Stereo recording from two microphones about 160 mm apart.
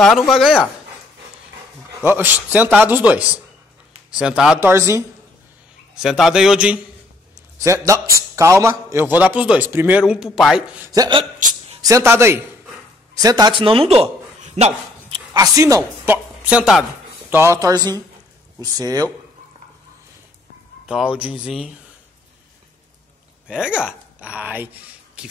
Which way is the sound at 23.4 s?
5° right (ahead or behind).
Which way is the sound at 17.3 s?
15° right (ahead or behind).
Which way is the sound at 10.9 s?
25° right (ahead or behind).